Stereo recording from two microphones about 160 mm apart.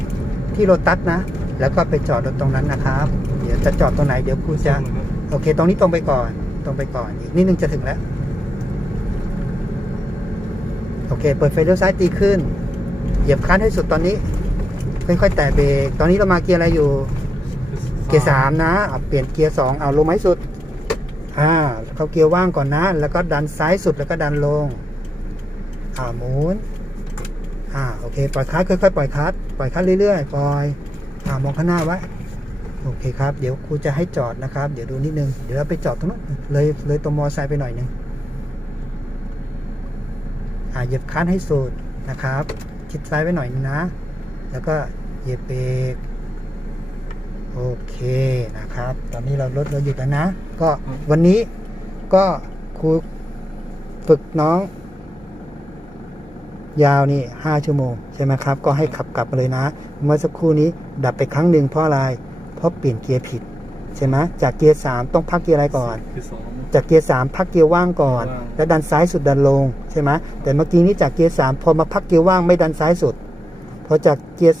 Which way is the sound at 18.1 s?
10° right (ahead or behind).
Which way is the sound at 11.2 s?
20° right (ahead or behind).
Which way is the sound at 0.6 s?
10° right (ahead or behind).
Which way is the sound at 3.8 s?
15° right (ahead or behind).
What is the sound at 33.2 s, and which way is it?
Speech, 10° right (ahead or behind).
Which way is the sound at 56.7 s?
10° right (ahead or behind).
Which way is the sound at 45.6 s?
10° right (ahead or behind).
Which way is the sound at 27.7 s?
15° right (ahead or behind).